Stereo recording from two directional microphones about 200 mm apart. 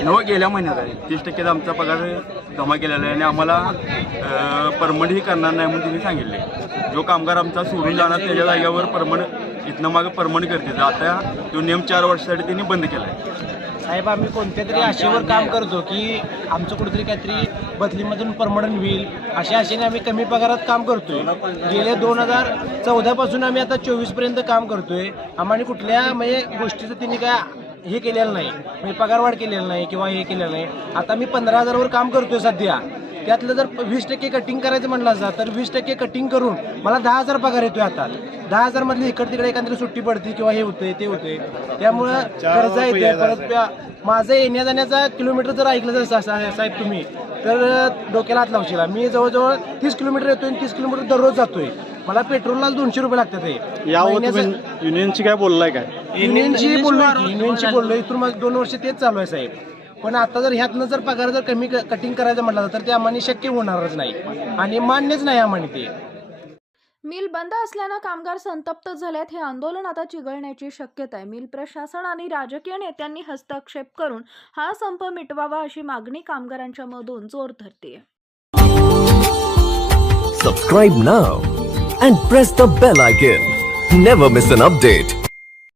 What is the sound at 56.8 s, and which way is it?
A man's voice, 55° right (ahead or behind).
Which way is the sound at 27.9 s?
Centre (ahead or behind).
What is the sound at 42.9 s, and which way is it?
A man's voice, 30° right (ahead or behind).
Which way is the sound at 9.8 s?
5° left (ahead or behind).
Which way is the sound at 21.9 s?
5° right (ahead or behind).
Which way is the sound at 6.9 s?
5° left (ahead or behind).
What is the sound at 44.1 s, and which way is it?
A man's voice, centre (ahead or behind).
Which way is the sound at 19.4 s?
Centre (ahead or behind).